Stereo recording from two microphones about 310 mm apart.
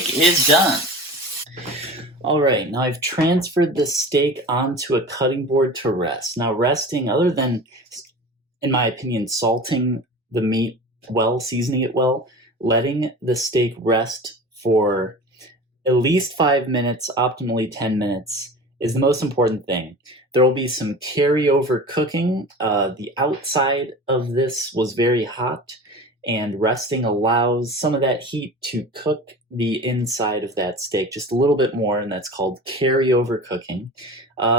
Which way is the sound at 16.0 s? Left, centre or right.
Centre.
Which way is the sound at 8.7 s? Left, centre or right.
Centre.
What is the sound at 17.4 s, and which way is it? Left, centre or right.
Speech, centre.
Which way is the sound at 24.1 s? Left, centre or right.
Centre.